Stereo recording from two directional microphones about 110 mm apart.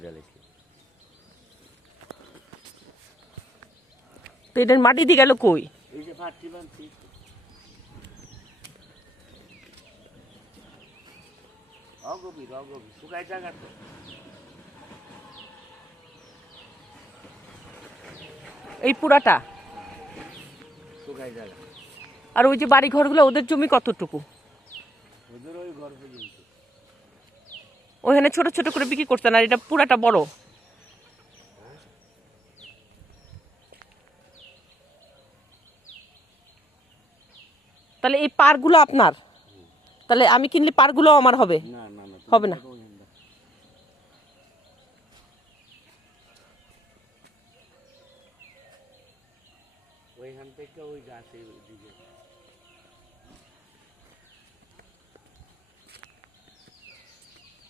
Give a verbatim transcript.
তো এটার মাটি দিয়ে গেল কই? এই যে ফাটি বানছি। অগভীর অগভীর শুকায় জায়গা তো। এই পুরাটা শুকায় জায়গা। আর ওই যে বাড়ি ঘরগুলো ওদের জমি কতটুকু? ওদের ওই ঘর পর্যন্ত। ওখানে ছোট ছোট করে বিক্রি করতেন আর এটা পুরাটা বড়। তাহলে এই পারগুলো আপনার? তাহলে আমি কিনলে পারগুলো আমার হবে? না না না হবে না। ওইখান থেকে ওই গাছের দিকে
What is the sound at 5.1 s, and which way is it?
Speech, 20° left (ahead or behind).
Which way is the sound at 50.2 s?
10° right (ahead or behind).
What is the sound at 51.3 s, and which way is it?
Bird, centre (ahead or behind).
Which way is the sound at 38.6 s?
60° left (ahead or behind).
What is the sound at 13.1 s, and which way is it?
Speech, centre (ahead or behind).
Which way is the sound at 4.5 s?
30° left (ahead or behind).